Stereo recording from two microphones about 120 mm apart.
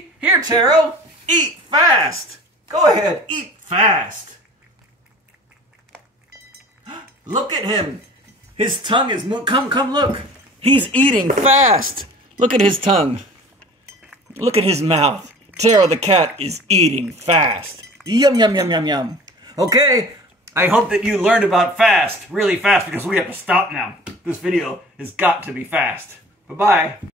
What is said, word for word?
Here, Taro, eat fast. Go ahead, eat fast. Look at him. His tongue is moving. Come, come, look. He's eating fast. Look at his tongue. Look at his mouth. Taro the cat is eating fast. Yum, yum, yum, yum, yum. Okay, I hope that you learned about fast, really fast, because we have to stop now. This video has got to be fast. Bye-bye.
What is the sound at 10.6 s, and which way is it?
Speech, 55° right (ahead or behind).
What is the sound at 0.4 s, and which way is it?
Speech, 35° right (ahead or behind).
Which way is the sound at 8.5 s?
45° right (ahead or behind).